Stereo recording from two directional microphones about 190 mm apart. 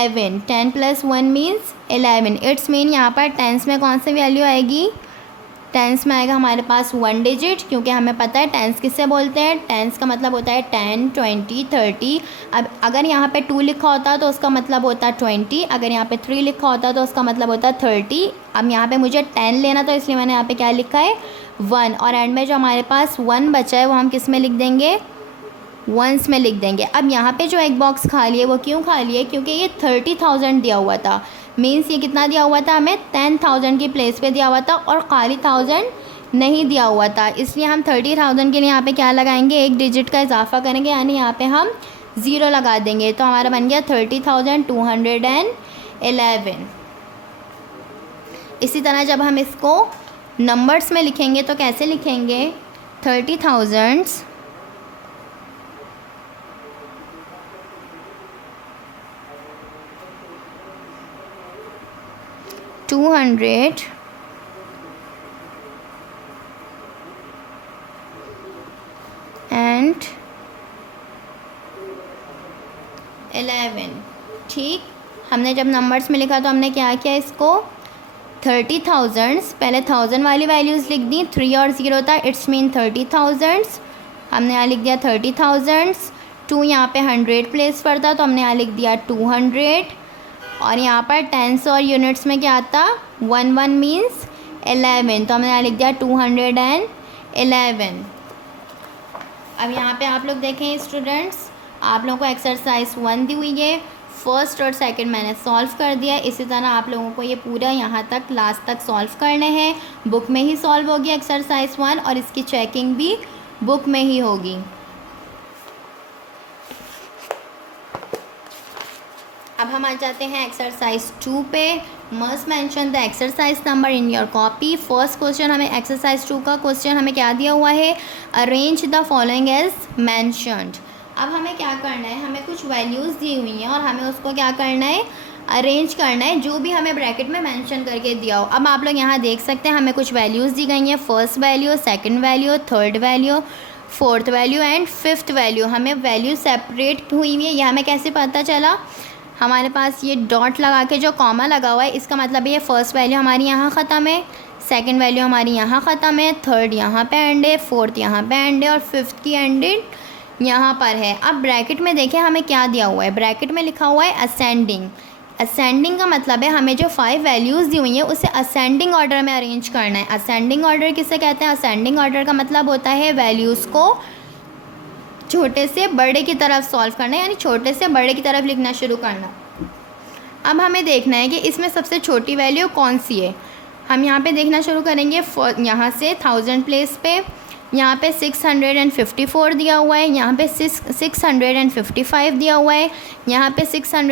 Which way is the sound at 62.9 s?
45° right (ahead or behind).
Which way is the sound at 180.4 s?
45° right (ahead or behind).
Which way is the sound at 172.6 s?
50° right (ahead or behind).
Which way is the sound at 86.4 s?
35° right (ahead or behind).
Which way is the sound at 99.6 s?
35° right (ahead or behind).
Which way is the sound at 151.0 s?
55° right (ahead or behind).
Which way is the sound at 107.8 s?
35° right (ahead or behind).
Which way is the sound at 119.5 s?
40° right (ahead or behind).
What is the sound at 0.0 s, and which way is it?
A woman's voice, 30° right (ahead or behind).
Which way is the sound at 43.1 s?
40° right (ahead or behind).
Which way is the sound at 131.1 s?
35° right (ahead or behind).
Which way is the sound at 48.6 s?
45° right (ahead or behind).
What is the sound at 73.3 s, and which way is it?
A woman's voice, 40° right (ahead or behind).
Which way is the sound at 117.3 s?
10° right (ahead or behind).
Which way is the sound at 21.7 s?
30° right (ahead or behind).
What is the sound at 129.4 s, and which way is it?
A woman's voice, 40° right (ahead or behind).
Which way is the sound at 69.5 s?
50° right (ahead or behind).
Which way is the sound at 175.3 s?
40° right (ahead or behind).